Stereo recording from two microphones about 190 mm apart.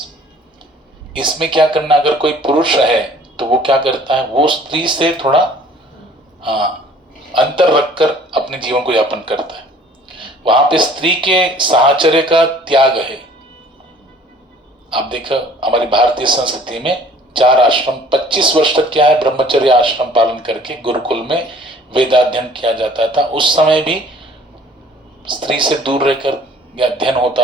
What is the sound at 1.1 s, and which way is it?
Speech, 25° right (ahead or behind).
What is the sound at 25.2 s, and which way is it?
Speech, 25° right (ahead or behind).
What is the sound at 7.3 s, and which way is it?
Speech, 25° right (ahead or behind).